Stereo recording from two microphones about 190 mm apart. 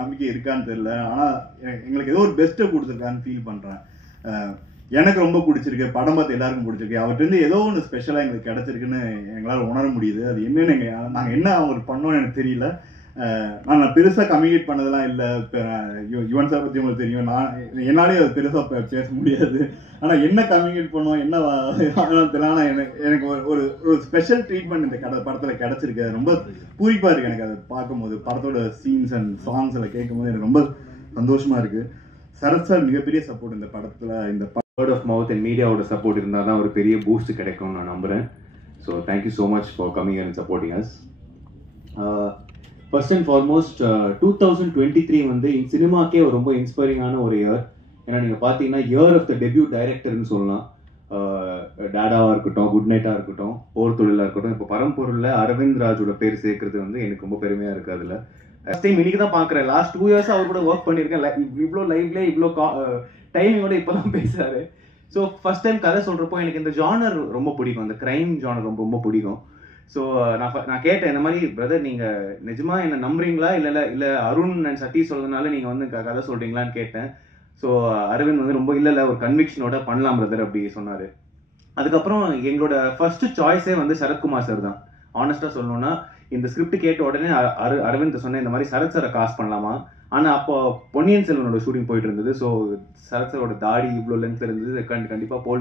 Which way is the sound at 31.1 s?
35° right (ahead or behind).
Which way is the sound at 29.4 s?
35° right (ahead or behind).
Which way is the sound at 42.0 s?
35° right (ahead or behind).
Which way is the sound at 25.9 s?
35° right (ahead or behind).